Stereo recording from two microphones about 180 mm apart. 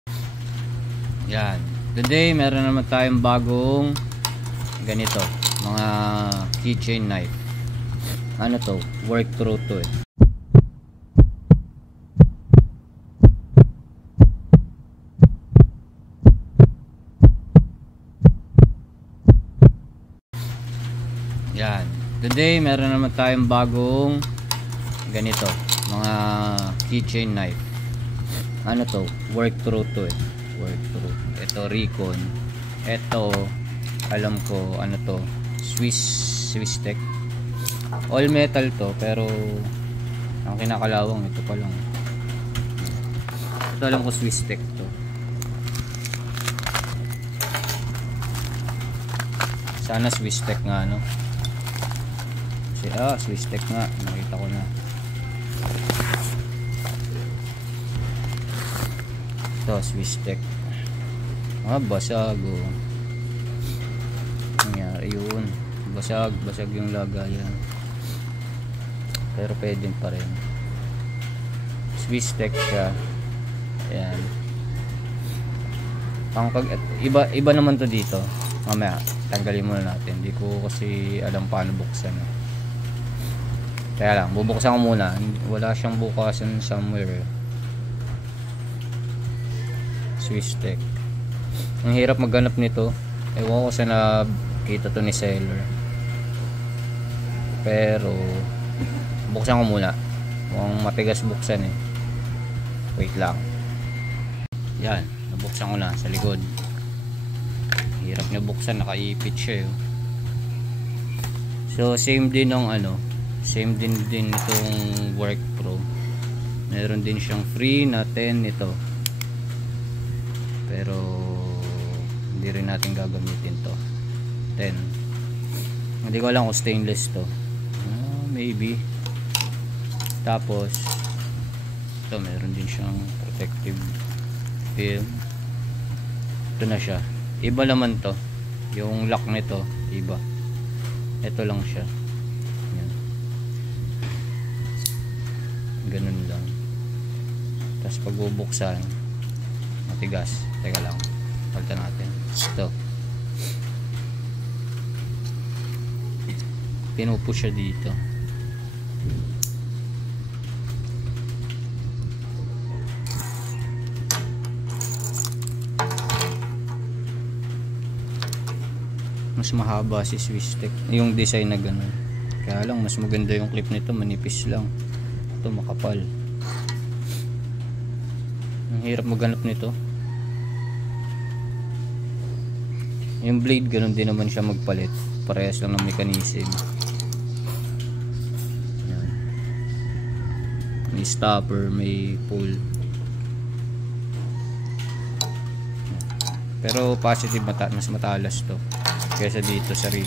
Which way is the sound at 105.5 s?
10° right (ahead or behind).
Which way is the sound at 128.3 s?
10° right (ahead or behind).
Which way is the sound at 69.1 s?
5° right (ahead or behind).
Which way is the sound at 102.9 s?
Centre (ahead or behind).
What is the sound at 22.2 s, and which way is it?
Speech, centre (ahead or behind).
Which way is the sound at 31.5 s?
5° right (ahead or behind).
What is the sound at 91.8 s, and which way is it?
Speech, 5° right (ahead or behind).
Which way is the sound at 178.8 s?
5° right (ahead or behind).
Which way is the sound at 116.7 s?
10° right (ahead or behind).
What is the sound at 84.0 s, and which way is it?
Speech, 5° right (ahead or behind).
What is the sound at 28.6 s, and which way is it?
Speech, 20° right (ahead or behind).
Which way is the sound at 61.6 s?
Centre (ahead or behind).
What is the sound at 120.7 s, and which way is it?
Speech, 15° right (ahead or behind).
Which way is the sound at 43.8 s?
10° left (ahead or behind).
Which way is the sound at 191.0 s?
10° right (ahead or behind).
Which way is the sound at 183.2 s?
15° right (ahead or behind).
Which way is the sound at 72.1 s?
5° right (ahead or behind).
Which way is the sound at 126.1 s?
15° right (ahead or behind).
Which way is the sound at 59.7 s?
5° right (ahead or behind).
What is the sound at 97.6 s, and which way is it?
Speech, centre (ahead or behind).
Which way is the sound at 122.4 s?
15° right (ahead or behind).